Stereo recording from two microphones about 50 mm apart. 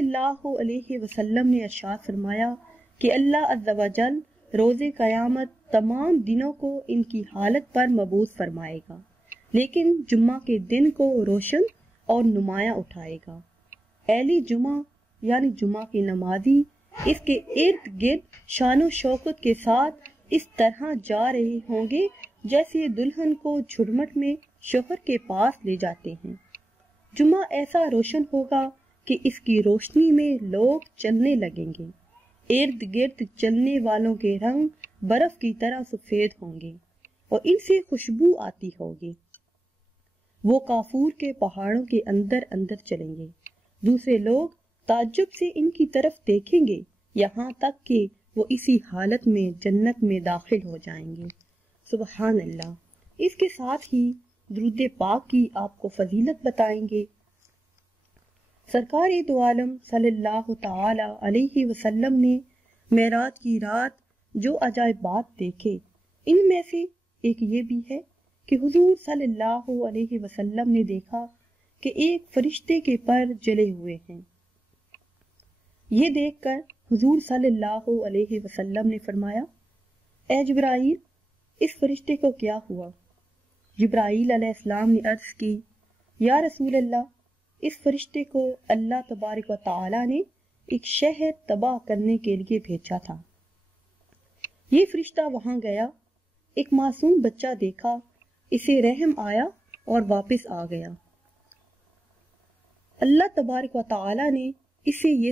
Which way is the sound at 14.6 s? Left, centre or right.
Right.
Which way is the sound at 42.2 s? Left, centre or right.
Left.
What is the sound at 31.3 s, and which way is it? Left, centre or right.
A woman's voice, left.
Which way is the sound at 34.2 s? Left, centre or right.
Left.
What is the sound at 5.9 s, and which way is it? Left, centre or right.
Speech, right.